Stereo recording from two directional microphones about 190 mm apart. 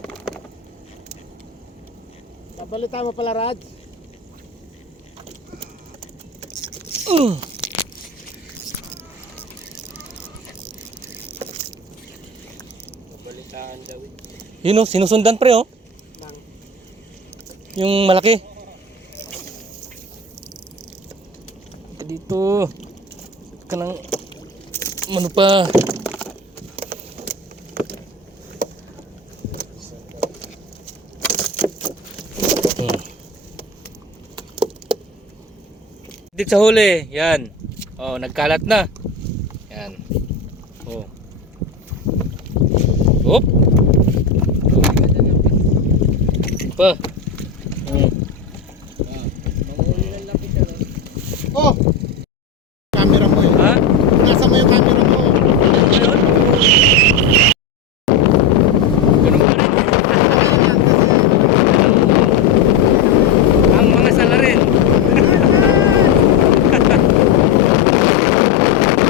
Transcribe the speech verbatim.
Nabalita mo pala, Raj? Uh. Nabalitaan daw eh. Yun o, sinusundan pre o. Nang. Yung malaki. Dito. Kanang ano pa. Hmm. Dito sa huli, yan. Oh, nagkalat na. Yan. Oh. Hop. Pa. Hmm. Oh. Camera mo eh. Ha? Nasa mo yung camera mo. Ayun. Ganun pa rin. Ang mga sala rin.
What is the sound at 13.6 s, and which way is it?
Speech, 45° right (ahead or behind).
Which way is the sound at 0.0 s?
Centre (ahead or behind).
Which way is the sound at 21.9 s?
15° right (ahead or behind).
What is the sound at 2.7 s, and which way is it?
Speech, 30° left (ahead or behind).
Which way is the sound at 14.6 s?
30° right (ahead or behind).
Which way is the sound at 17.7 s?
30° right (ahead or behind).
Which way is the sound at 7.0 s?
30° right (ahead or behind).